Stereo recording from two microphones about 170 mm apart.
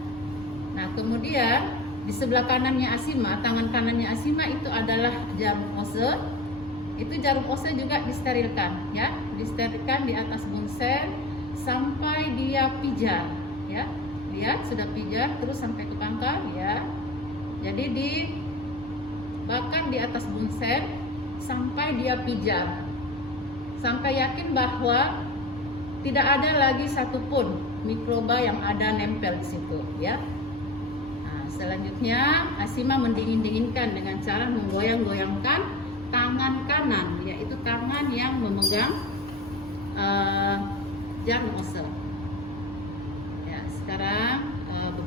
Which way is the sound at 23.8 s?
70° left (ahead or behind).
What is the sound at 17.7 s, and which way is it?
A woman's voice, 75° left (ahead or behind).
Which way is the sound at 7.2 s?
70° left (ahead or behind).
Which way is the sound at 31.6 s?
70° left (ahead or behind).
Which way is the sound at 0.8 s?
70° left (ahead or behind).